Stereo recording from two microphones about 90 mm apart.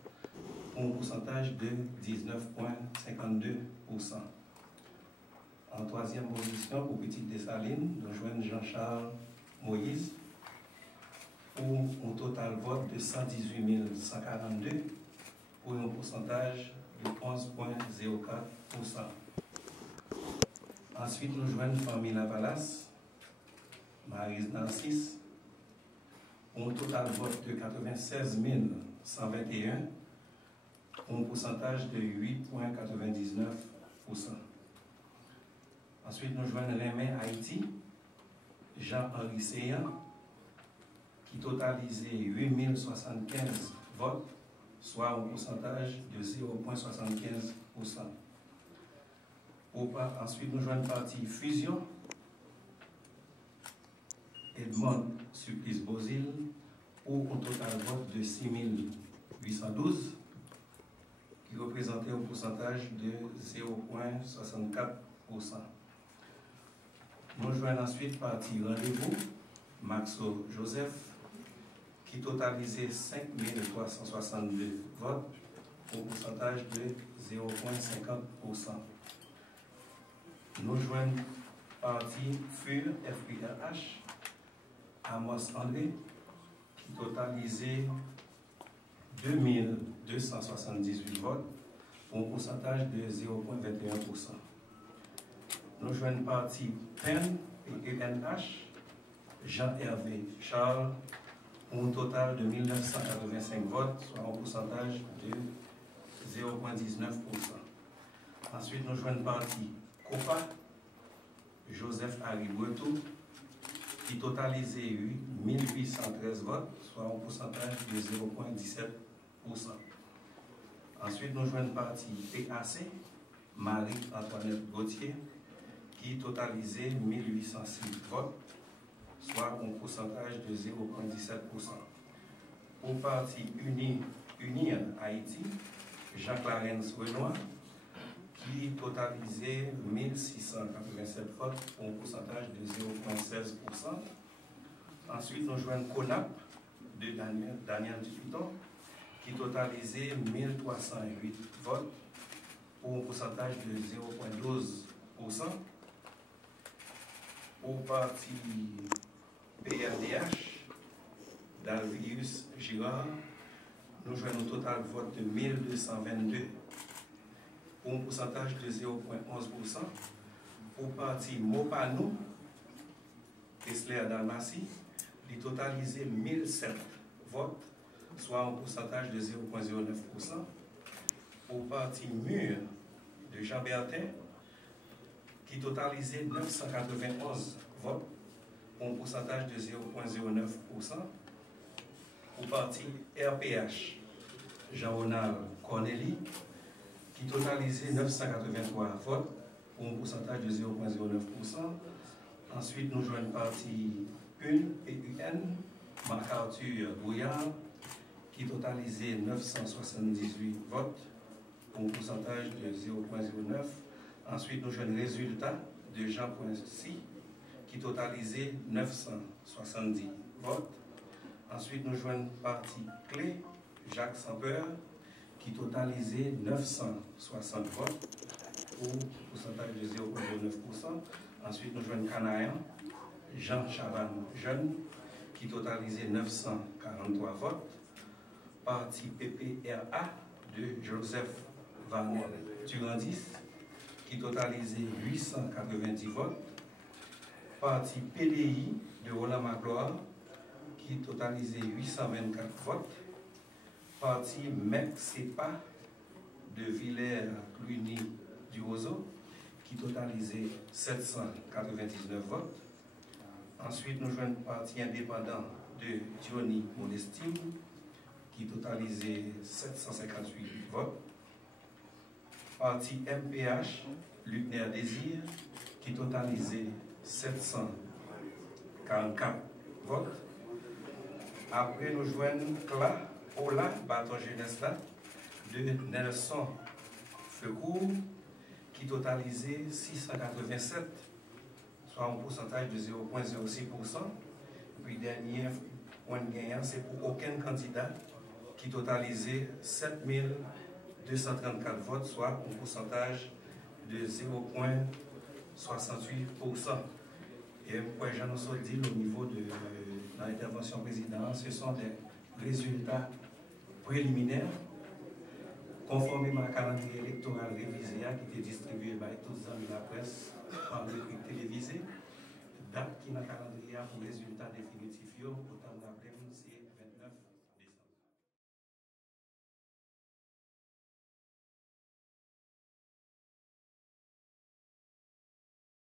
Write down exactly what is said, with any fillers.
un pourcentage de dix-neuf virgule cinquante-deux pour cent. En troisième position, pour Petite Dessalines, nous joignons Jean-Charles Moïse, pour un total vote de cent dix-huit mille cent quarante-deux, pour un pourcentage de onze virgule zéro quatre pour cent. Ensuite, nous joignons Famina Palace, Maryse Narcisse, pour un total vote de quatre-vingt-seize mille cent vingt et un, pour un pourcentage de huit virgule quatre-vingt-dix-neuf pour cent. Ensuite, nous joignons Lemay Haïti, Jean-Henri Seyan, qui totalisait huit mille soixante-quinze votes, soit un pourcentage de zéro virgule soixante-quinze pour cent. Ensuite, nous joignons parti Fusion, Edmond Supplice Bozil, pour un total vote de six mille huit cent douze, qui représentait un pourcentage de zéro virgule soixante-quatre pour cent. Nous joignons ensuite parti Rendez-vous, Maxo Joseph, qui totalisait cinq mille trois cent soixante-deux votes, au pourcentage de zéro virgule cinquante pour cent. Nous joignons parti F U R, F U R H, Amos André, qui totalisait deux mille deux cent soixante-dix-huit votes, pour un pourcentage de zéro virgule vingt et un pour cent. Nous joignons parti P E N et E N H, Jean-Hervé Charles, pour un total de mille neuf cent quatre-vingt-cinq votes, soit un pourcentage de zéro virgule dix-neuf pour cent. Ensuite, nous joignons parti COPA, Joseph Harry Breton, qui totalisait mille huit cent treize votes, soit un pourcentage de zéro virgule dix-sept pour cent. Ensuite, nous joignons parti P A C, Marie-Antoinette Gauthier, qui totalisait mille huit cent six votes, soit un pourcentage de zéro virgule dix-sept pour cent. Pour parti Uni, Union Haïti, Jacques-Larens Renoir, qui totalisait mille six cent quatre-vingt-sept votes, pour un pourcentage de zéro virgule seize pour cent. Ensuite, nous joignons CONAP de Daniel, Daniel Dupiton, qui totalisait mille trois cent huit votes, pour un pourcentage de zéro virgule douze pour cent. Pour parti P R D H, Dalvius Girard, nous jouons un total vote de mille deux cent vingt-deux, pour un pourcentage de zéro virgule onze pour cent. Pour parti Mopano, Tesler Dalmatie, il totalisé mille sept votes, soit un pourcentage de zéro virgule zéro neuf pour cent. Au parti Mûr de Jean Bertin, qui totalisait neuf cent quatre-vingt-onze votes, pour un pourcentage de zéro virgule zéro neuf pour cent. Au parti R P H, Jean-Ronald Corneli, qui totalisait neuf cent quatre-vingt-trois votes, pour un pourcentage de zéro virgule zéro neuf pour cent. Ensuite, nous joignons le parti U N, P U N, Marc-Arthur Brouillard, qui totalisait neuf cent soixante-dix-huit votes, pour un pourcentage de zéro virgule zéro neuf. Ensuite, nous joignons le résultat de Jean Poincy, qui totalisait neuf cent soixante-dix votes. Ensuite, nous joignons le parti clé, Jacques Sampeur, qui totalisait neuf cent soixante votes, pour un pourcentage de zéro virgule zéro neuf pour cent. Ensuite, nous joignons Canayan, Jean Chaban Jeune, qui totalisait neuf cent quarante-trois votes. Parti P P R A de Joseph Vanel Turandis, qui totalisait huit cent quatre-vingt-dix votes. Parti P D I de Roland Magloire, qui totalisait huit cent vingt-quatre votes. Parti M E C C P A de Villers-Cluny du Roseau, qui totalisait sept cent quatre-vingt-dix-neuf votes. Ensuite, nous joignons le parti indépendant de Diony Monestime, qui totalisait sept cent cinquante-huit votes. Parti M P H, Luckner Désir, qui totalisait sept cent quarante-quatre votes. Après, nous joignons C L A, Ola, Bâton Jeunesse de Nelson Feucourt, qui totalisait six cent quatre-vingt-sept, soit un pourcentage de zéro virgule zéro six pour cent. Et puis, dernier point de gagnant, c'est pour aucun candidat, qui totalisait sept mille deux cent trente-quatre votes, soit un pourcentage de zéro virgule soixante-huit pour cent. Et pour j'annonce dit au niveau de euh, l'intervention présidentielle, ce sont des résultats préliminaires conformément au calendrier électoral révisé qui était distribué par tous les amis de la presse par le truc télévisé. Date qui est dans le calendrier pour résultats définitifs, autant d'appeler, c'est vingt-neuf.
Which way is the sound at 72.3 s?
15° right (ahead or behind).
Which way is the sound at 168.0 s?
5° right (ahead or behind).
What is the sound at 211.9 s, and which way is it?
A man's voice, 5° right (ahead or behind).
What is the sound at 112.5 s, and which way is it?
A man's voice, 10° right (ahead or behind).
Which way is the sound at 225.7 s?
5° right (ahead or behind).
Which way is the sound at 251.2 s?
5° right (ahead or behind).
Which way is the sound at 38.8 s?
20° right (ahead or behind).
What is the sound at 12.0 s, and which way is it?
A man's voice, 15° right (ahead or behind).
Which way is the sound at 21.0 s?
15° right (ahead or behind).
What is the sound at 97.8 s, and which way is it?
A man's voice, 15° right (ahead or behind).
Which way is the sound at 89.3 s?
20° right (ahead or behind).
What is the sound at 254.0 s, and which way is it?
A man's voice, 5° right (ahead or behind).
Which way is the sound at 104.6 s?
20° right (ahead or behind).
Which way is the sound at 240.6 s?
10° right (ahead or behind).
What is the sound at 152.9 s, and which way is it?
A man's voice, 15° right (ahead or behind).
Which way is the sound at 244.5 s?
5° right (ahead or behind).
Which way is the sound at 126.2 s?
20° right (ahead or behind).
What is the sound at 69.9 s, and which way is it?
A man's voice, 15° right (ahead or behind).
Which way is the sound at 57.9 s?
20° right (ahead or behind).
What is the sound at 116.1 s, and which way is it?
A man's voice, 15° right (ahead or behind).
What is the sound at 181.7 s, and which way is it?
A man's voice, 10° right (ahead or behind).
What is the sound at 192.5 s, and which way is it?
A man's voice, 5° right (ahead or behind).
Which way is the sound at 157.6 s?
15° right (ahead or behind).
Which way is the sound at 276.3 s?
5° right (ahead or behind).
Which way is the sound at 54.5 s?
20° right (ahead or behind).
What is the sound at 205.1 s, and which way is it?
A man's voice, 5° right (ahead or behind).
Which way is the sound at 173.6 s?
5° right (ahead or behind).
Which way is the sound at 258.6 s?
5° right (ahead or behind).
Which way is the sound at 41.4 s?
20° right (ahead or behind).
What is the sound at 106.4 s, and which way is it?
A man's voice, 20° right (ahead or behind).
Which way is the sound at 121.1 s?
20° right (ahead or behind).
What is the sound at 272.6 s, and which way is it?
A man's voice, 5° right (ahead or behind).